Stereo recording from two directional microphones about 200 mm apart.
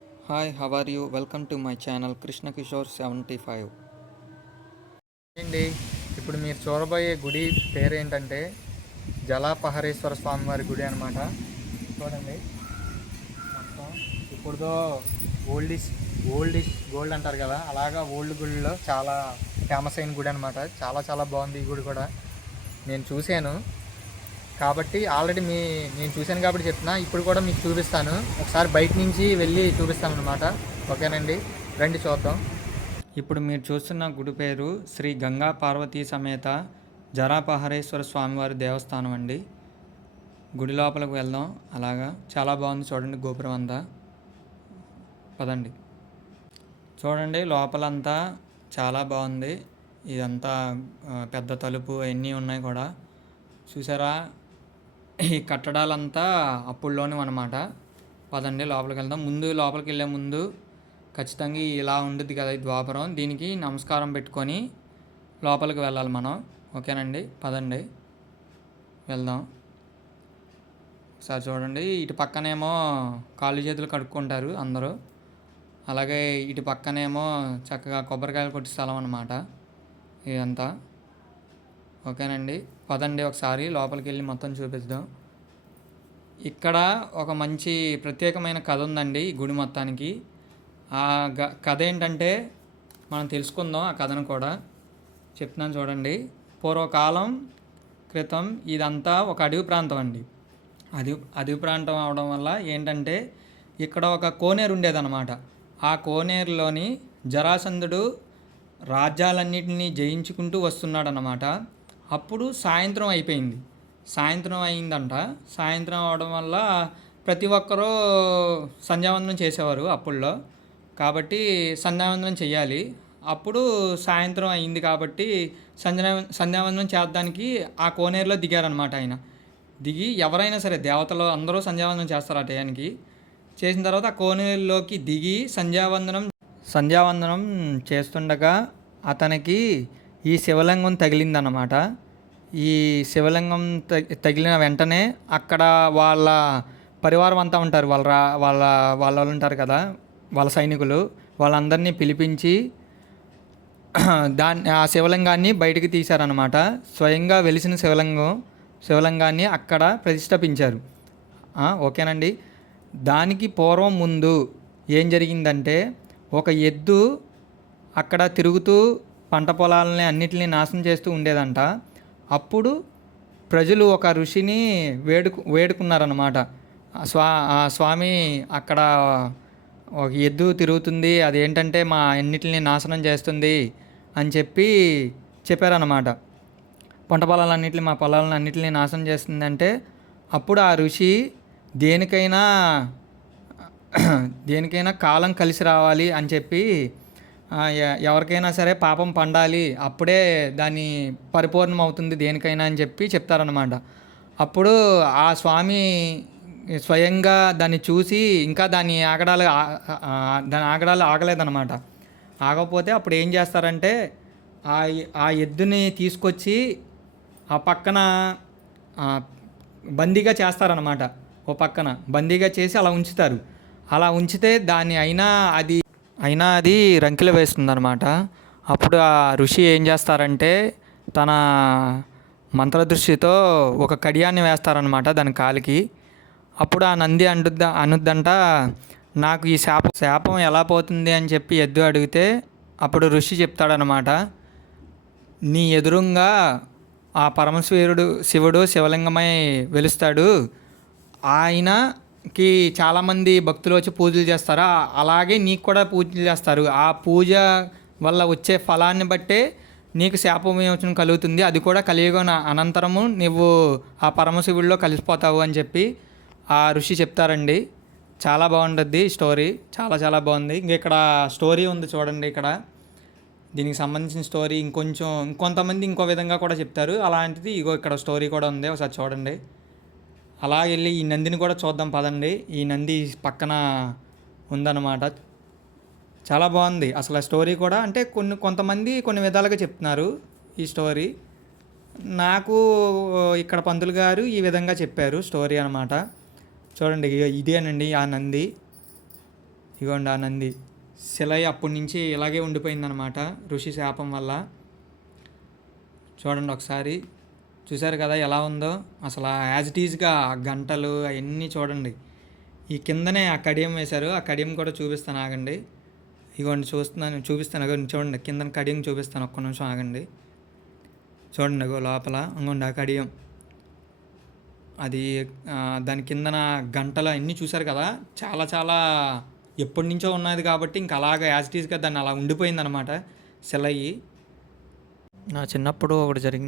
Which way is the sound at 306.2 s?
25° right (ahead or behind).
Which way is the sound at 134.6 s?
30° right (ahead or behind).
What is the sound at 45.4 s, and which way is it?
Speech, 30° right (ahead or behind).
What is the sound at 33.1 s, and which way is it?
A man's voice, 40° right (ahead or behind).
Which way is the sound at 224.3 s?
50° right (ahead or behind).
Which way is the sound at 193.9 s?
65° right (ahead or behind).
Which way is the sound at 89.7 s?
25° right (ahead or behind).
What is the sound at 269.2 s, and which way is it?
A man's voice, 50° right (ahead or behind).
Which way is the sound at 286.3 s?
45° right (ahead or behind).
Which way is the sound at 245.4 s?
55° right (ahead or behind).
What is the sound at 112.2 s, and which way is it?
Speech, 30° right (ahead or behind).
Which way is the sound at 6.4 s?
Centre (ahead or behind).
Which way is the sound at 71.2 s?
20° right (ahead or behind).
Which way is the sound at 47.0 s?
30° right (ahead or behind).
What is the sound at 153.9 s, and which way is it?
Speech, 60° right (ahead or behind).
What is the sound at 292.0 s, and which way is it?
Speech, 45° right (ahead or behind).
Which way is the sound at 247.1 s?
60° right (ahead or behind).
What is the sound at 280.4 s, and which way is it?
A man's voice, 30° right (ahead or behind).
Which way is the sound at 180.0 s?
55° right (ahead or behind).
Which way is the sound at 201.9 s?
55° right (ahead or behind).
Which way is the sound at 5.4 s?
Centre (ahead or behind).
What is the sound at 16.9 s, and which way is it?
Speech, 20° left (ahead or behind).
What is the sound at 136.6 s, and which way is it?
Speech, 45° right (ahead or behind).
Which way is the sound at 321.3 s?
40° right (ahead or behind).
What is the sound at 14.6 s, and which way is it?
Speech, 20° right (ahead or behind).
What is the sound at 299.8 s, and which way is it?
Speech, 45° right (ahead or behind).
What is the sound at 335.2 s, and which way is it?
Speech, 50° right (ahead or behind).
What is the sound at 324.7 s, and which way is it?
Speech, 35° right (ahead or behind).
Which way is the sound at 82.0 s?
25° right (ahead or behind).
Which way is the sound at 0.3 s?
35° right (ahead or behind).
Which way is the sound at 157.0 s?
55° right (ahead or behind).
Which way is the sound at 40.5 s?
30° right (ahead or behind).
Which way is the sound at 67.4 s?
25° right (ahead or behind).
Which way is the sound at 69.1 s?
20° right (ahead or behind).